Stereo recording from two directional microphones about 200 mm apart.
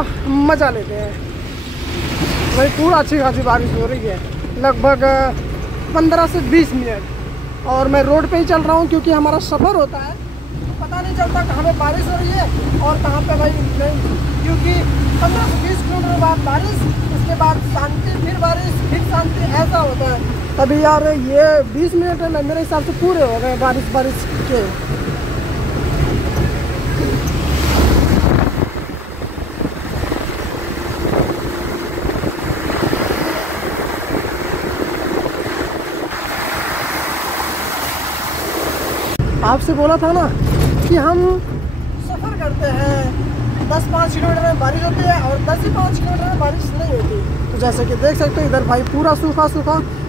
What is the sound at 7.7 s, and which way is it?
Speech, centre (ahead or behind).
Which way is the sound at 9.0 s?
30° right (ahead or behind).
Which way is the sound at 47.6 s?
10° right (ahead or behind).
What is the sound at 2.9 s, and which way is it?
Speech, 5° left (ahead or behind).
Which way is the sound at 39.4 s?
10° right (ahead or behind).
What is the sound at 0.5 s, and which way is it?
Speech, 5° right (ahead or behind).